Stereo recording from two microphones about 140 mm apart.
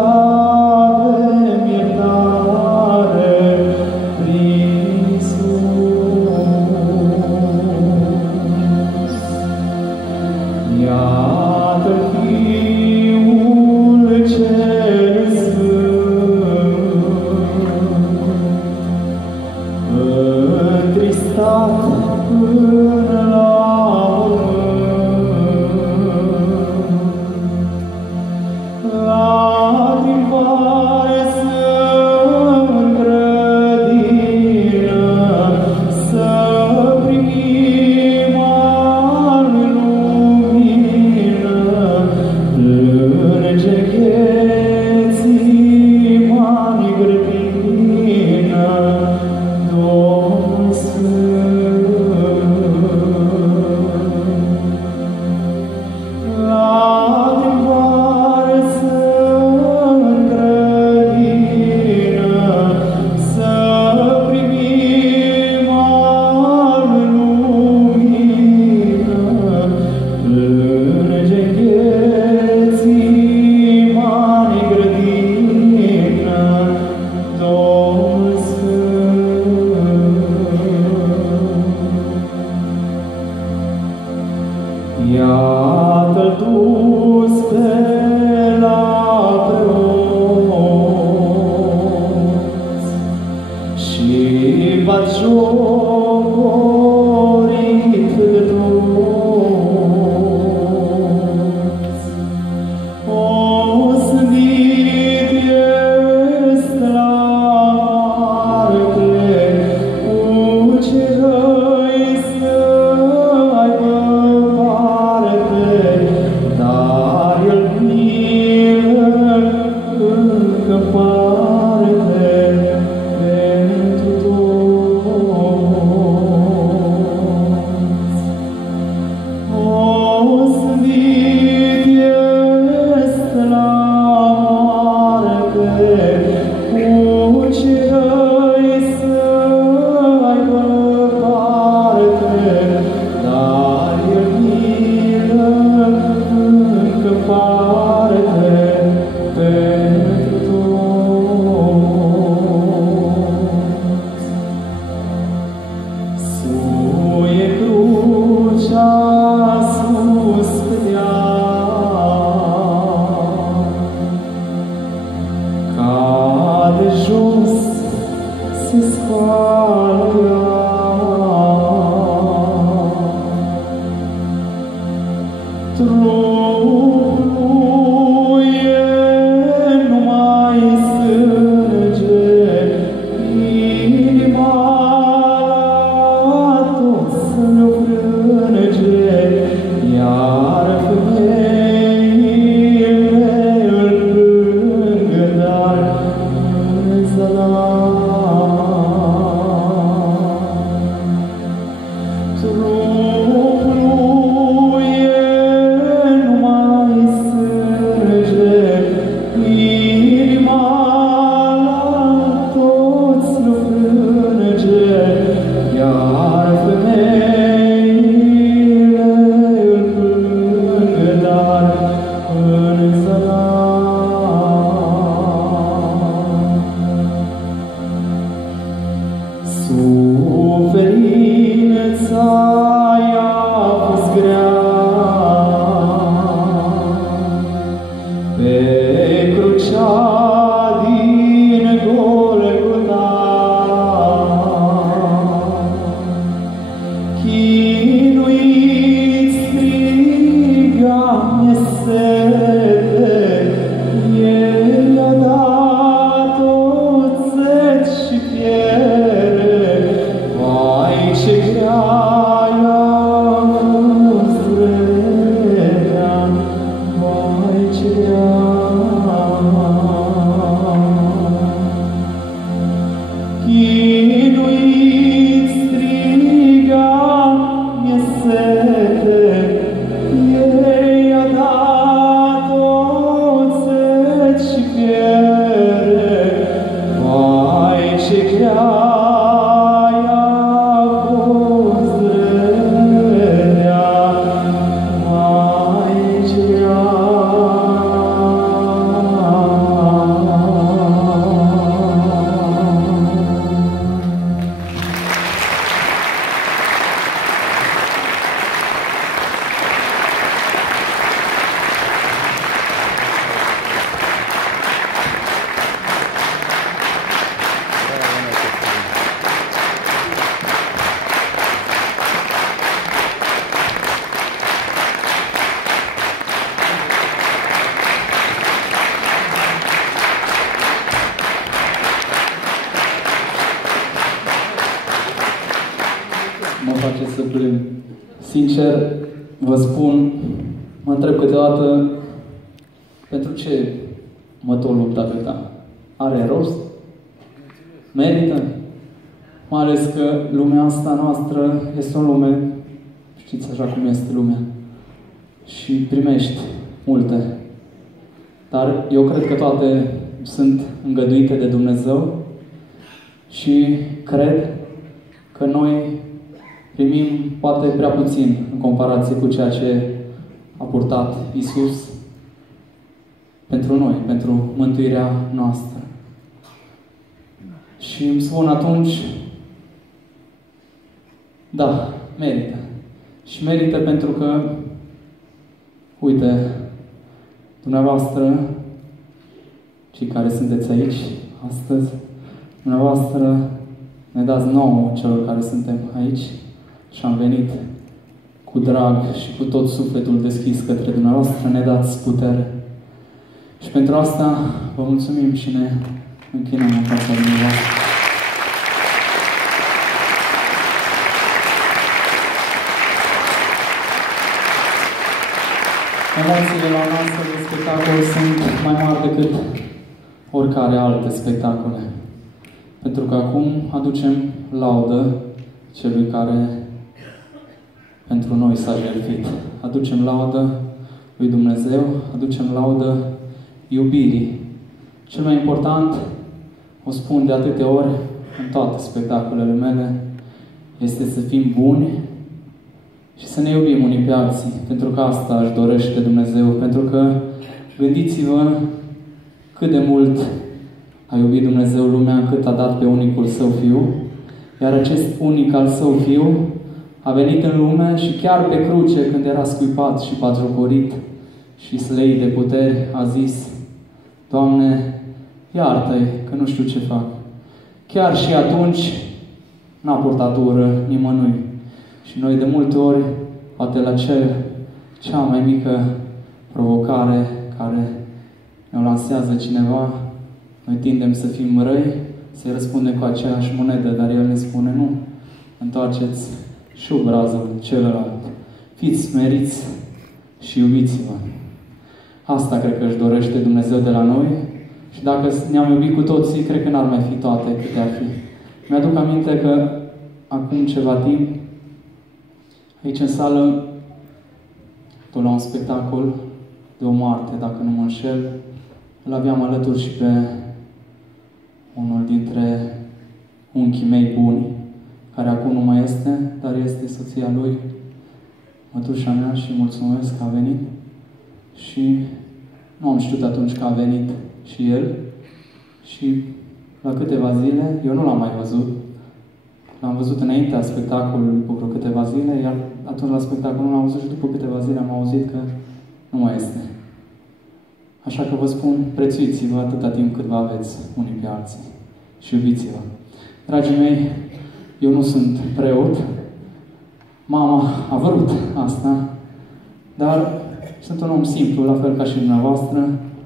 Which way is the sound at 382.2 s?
35° right (ahead or behind).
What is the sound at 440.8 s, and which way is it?
A man's voice, 35° right (ahead or behind).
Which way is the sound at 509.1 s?
35° right (ahead or behind).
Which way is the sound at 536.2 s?
35° right (ahead or behind).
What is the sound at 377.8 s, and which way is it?
A man's voice, 35° right (ahead or behind).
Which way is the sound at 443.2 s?
35° right (ahead or behind).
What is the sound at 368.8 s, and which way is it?
A man's voice, 35° right (ahead or behind).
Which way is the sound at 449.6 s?
35° right (ahead or behind).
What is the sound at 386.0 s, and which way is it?
A man's voice, 35° right (ahead or behind).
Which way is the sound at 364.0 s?
35° right (ahead or behind).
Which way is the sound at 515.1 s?
35° right (ahead or behind).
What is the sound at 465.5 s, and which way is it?
A man's voice, 30° right (ahead or behind).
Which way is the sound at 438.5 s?
35° right (ahead or behind).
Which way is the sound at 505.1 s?
35° right (ahead or behind).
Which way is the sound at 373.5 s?
35° right (ahead or behind).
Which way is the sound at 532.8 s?
35° right (ahead or behind).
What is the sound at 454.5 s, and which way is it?
A man's voice, 35° right (ahead or behind).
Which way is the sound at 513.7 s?
35° right (ahead or behind).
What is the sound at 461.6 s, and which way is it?
A man's voice, 30° right (ahead or behind).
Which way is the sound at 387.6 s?
35° right (ahead or behind).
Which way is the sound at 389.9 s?
35° right (ahead or behind).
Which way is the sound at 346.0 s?
35° right (ahead or behind).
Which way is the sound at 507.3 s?
35° right (ahead or behind).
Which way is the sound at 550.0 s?
35° right (ahead or behind).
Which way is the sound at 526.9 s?
30° right (ahead or behind).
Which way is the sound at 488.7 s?
30° right (ahead or behind).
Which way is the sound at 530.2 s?
30° right (ahead or behind).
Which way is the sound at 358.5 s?
35° right (ahead or behind).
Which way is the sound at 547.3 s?
35° right (ahead or behind).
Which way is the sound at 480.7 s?
35° right (ahead or behind).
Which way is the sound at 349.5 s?
35° right (ahead or behind).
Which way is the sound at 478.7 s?
35° right (ahead or behind).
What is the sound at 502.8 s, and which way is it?
A man's voice, 30° right (ahead or behind).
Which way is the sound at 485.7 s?
35° right (ahead or behind).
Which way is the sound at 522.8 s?
35° right (ahead or behind).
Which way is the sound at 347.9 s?
40° right (ahead or behind).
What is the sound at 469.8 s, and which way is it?
A man's voice, 30° right (ahead or behind).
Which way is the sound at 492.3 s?
30° right (ahead or behind).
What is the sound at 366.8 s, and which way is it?
A man's voice, 35° right (ahead or behind).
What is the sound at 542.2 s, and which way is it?
A man's voice, 35° right (ahead or behind).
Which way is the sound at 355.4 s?
35° right (ahead or behind).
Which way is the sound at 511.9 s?
35° right (ahead or behind).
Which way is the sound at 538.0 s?
35° right (ahead or behind).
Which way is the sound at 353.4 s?
35° right (ahead or behind).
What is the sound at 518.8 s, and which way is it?
A man's voice, 35° right (ahead or behind).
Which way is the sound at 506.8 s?
35° right (ahead or behind).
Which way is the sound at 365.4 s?
35° right (ahead or behind).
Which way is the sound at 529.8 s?
35° right (ahead or behind).